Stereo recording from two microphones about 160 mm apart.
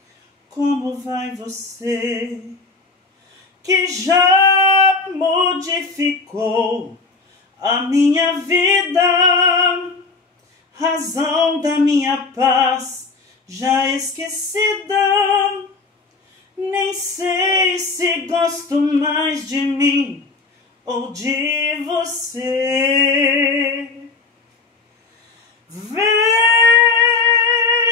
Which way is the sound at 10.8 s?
20° right (ahead or behind).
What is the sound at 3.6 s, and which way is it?
Music, 20° right (ahead or behind).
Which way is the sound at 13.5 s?
20° right (ahead or behind).